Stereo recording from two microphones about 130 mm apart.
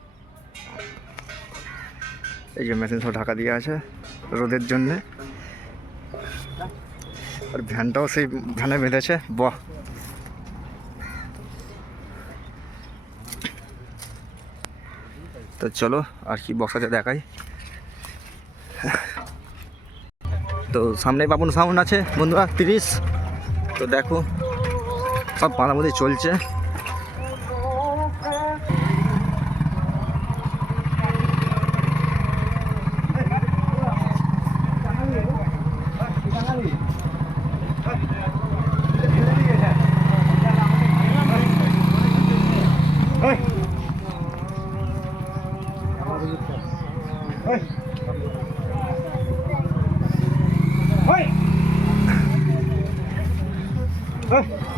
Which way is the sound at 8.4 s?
25° left (ahead or behind).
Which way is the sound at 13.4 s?
45° left (ahead or behind).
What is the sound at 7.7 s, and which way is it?
Speech, 10° left (ahead or behind).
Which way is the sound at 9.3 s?
15° left (ahead or behind).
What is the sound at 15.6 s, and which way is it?
Speech, 5° right (ahead or behind).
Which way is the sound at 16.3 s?
20° left (ahead or behind).